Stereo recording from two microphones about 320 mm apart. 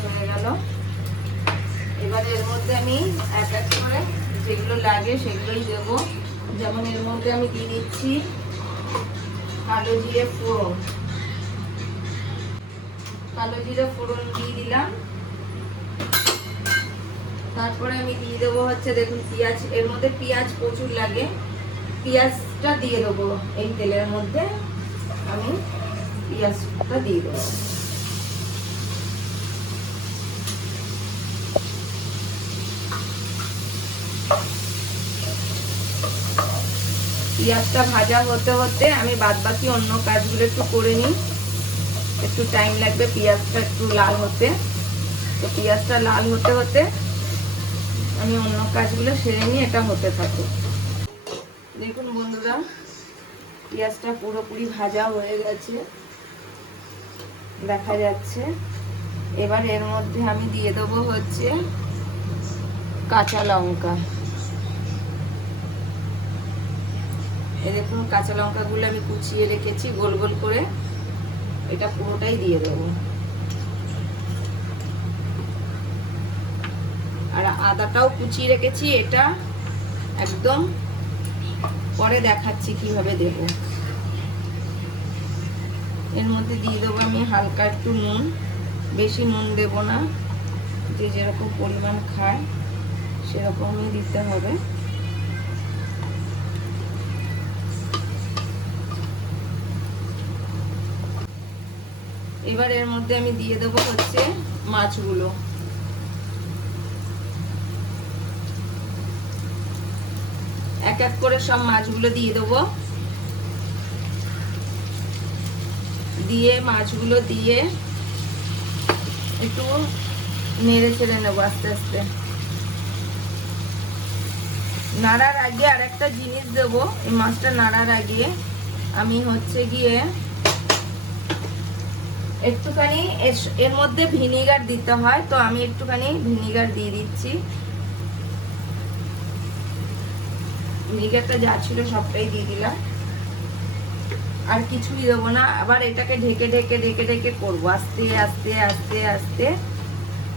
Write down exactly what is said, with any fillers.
হয়ে গেল। এবার এর মধ্যে আমি এক এক করে যেগুলো লাগে সেগুলোই দেবো। যেমন এর মধ্যে আমি দিয়ে দিচ্ছি কালো জিরে ফোড়ন, কালো জিরে ফোড়ন দিয়ে দিলাম। তারপরে আমি দিয়ে দেবো হচ্ছে দেখুন পেঁয়াজ, এর মধ্যে পেঁয়াজ প্রচুর লাগে, পেঁয়াজটা দিয়ে দেবো এই তেলের মধ্যে। আমি পেঁয়াজটা দিয়ে দেবো। পেঁয়াজটা ভাজা হতে হতে আমি বাদ বাকি অন্য কাজগুলো একটু করে নিই, একটু টাইম লাগবে পেঁয়াজটা একটু লাল হতে। তো পেঁয়াজটা লাল হতে হতে আমি অন্য কাজগুলো সেরে নিই, এটা হতে থাকে। দেখুন বন্ধুরা, পেঁয়াজটা পুরোপুরি ভাজা হয়ে গেছে, দেখা যাচ্ছে। এবার এর মধ্যে আমি দিয়ে দেবো হচ্ছে কাঁচা লঙ্কা। এই দেখুন কাঁচা লঙ্কাগুলো আমি কুচিয়ে রেখেছি গোল গোল করে, এটা পুরোটাই দিয়ে দেবো। আর আদাটাও কুচিয়ে রেখেছি, এটা একদম পরে দেখাচ্ছি কিভাবে দেব। এর মধ্যে দিয়ে দেবো আমি হালকা একটু নুন, বেশি নুন দেব না, যে যেরকম পরিমাণ খায় সেরকমই দিতে হবে। এবার এর মধ্যে আমি দিয়ে দেবো হচ্ছে মাছগুলো। এক এক করে সব মাছগুলো দিয়ে দেবো। দিয়ে মাছগুলো দিয়ে একটু নেড়ে চেড়ে নেবো আস্তে আস্তে। নাড়ার আগে আর একটা জিনিস দেবো, এই মাছটা নাড়ার আগে আমি হচ্ছে গিয়ে একটুখানি এর মধ্যে ভিনিগার দিতে হয়, তো আমি একটুখানি ভিনিগার দিয়ে দিচ্ছি। ভিনিগারটা যা ছিল সবটাই দিয়ে দিলাম, আর কিছুই দেবো না। আবার এটাকে ঢেকে ঢেকে ঢেকে ঢেকে করবো আস্তে আস্তে আস্তে আস্তে।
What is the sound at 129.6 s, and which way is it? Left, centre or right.
Speech, centre.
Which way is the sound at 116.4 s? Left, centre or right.
Centre.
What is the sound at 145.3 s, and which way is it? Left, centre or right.
Speech, centre.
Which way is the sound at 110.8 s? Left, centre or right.
Centre.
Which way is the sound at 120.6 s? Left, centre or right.
Centre.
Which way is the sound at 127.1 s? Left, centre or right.
Centre.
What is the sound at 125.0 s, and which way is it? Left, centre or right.
A woman's voice, centre.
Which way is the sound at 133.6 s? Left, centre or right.
Centre.